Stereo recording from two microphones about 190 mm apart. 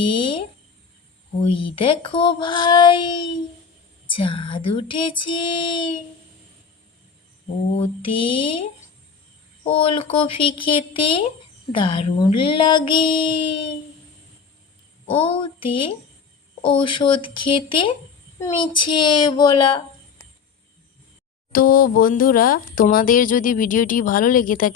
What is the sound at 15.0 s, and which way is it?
Speech, 25° left (ahead or behind).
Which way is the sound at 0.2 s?
25° left (ahead or behind).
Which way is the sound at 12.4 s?
25° left (ahead or behind).